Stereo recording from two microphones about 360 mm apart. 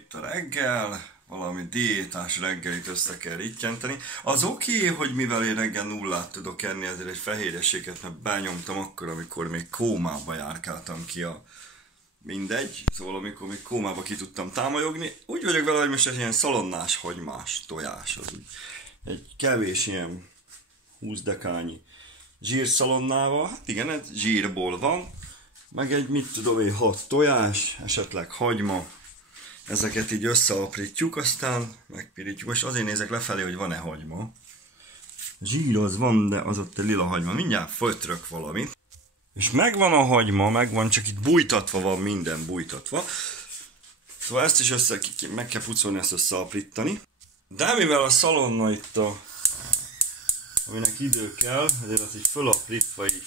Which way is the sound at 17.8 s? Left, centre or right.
Centre.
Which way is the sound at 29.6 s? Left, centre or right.
Centre.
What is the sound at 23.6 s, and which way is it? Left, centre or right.
Speech, centre.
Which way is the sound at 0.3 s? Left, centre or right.
Centre.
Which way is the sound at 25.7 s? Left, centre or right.
Right.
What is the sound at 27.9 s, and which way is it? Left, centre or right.
Speech, centre.